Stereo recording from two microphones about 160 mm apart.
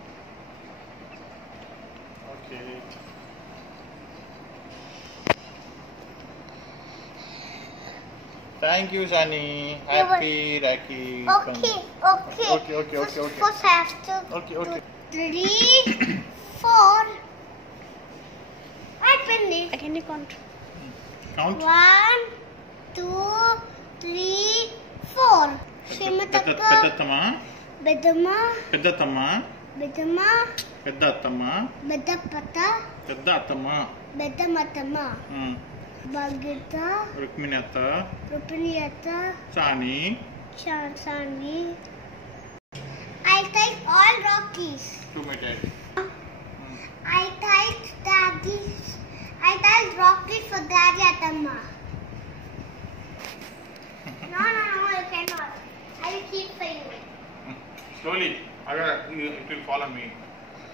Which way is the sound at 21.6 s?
40° left (ahead or behind).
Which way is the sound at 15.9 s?
65° left (ahead or behind).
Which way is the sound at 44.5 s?
20° left (ahead or behind).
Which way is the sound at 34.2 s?
45° left (ahead or behind).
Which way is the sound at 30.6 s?
65° left (ahead or behind).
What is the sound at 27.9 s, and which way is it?
A woman's voice, 45° left (ahead or behind).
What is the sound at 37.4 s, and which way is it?
Speech, 70° left (ahead or behind).